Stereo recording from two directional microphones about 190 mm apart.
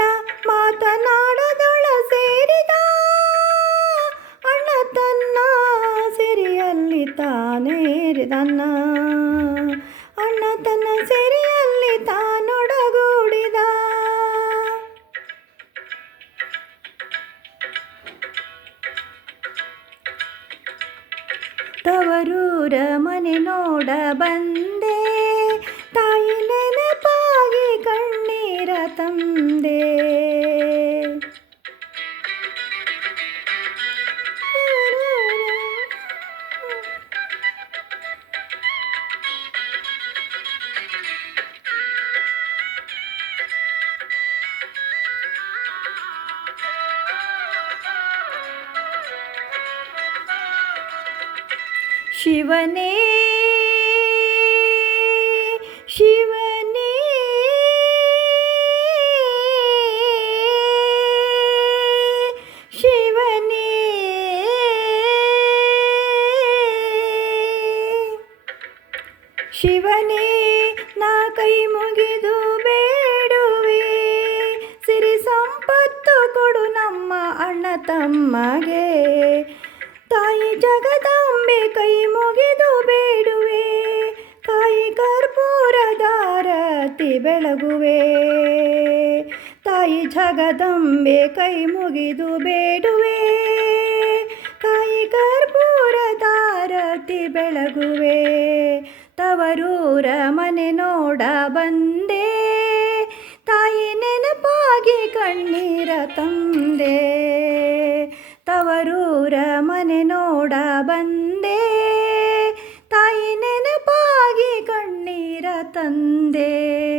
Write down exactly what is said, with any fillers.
ಮಾತನಾಡದೊಳ ಸೇರಿದ ಅಣ್ಣ ತನ್ನ ಸಿರಿಯಲ್ಲಿ ತಾನೇರಿದನ್ನ ಅಣ್ಣ ತನ್ನ ಸಿರಿಯಲ್ಲಿ ತಾನೊಡಗೂಡಿದ ತವರೂರ ಮನೆ ನೋಡ ಬಂದೆ ತಾಯಿ ನೆನಪಾಗಿ ಕಣ್ಣೀರ ತಂದೆ ಶಿವನೇ ಶಿವನೇ ಶಿವನೇ ಶಿವನೇ ನಾ ಕೈ ಮುಗಿದು ಬೇಡುವೆ ಸಿರಿ ಸಂಪತ್ತು ಕೊಡು ನಮ್ಮ ಅಣ್ಣ ತಮ್ಮಗೆ ತಾಯಿ ಜಗದಾಂಬೆ ಕೈ ಮುಗಿದು ಬೇಡುವೆ ಕಾಯಿ ಕರ್ಪೂರದಾರತಿ ಬೆಳಗುವೆ ತಾಯಿ ಜಗದಾಂಬೆ ಕೈ ಮುಗಿದು ಬೇಡುವೆ ಕಾಯಿ ಕರ್ಪೂರದಾರತಿ ಬೆಳಗುವೆ ತವರೂರ ಮನೆ ನೋಡ ಬಂದೆ ತಾಯಿ ನೆನಪಾಗಿ ಕಣ್ಣೀರ ತಂದೆ ತವರೂರ ಮನೆ ನೋಡ ಬಂದೆ ತಾಯಿ ನೆನಪಾಗಿ ಕಣ್ಣೀರ ತಂದೆ.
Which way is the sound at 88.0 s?
20° right (ahead or behind).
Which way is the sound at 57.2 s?
20° right (ahead or behind).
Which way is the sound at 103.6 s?
5° right (ahead or behind).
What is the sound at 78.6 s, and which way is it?
Music, 20° right (ahead or behind).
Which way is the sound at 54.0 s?
10° right (ahead or behind).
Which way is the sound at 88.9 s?
25° right (ahead or behind).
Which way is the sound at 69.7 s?
20° right (ahead or behind).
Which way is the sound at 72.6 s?
25° right (ahead or behind).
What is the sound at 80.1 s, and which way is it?
Music, 20° right (ahead or behind).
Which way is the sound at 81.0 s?
20° right (ahead or behind).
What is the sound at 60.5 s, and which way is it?
Humming, 5° right (ahead or behind).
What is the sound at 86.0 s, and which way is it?
Music, 20° right (ahead or behind).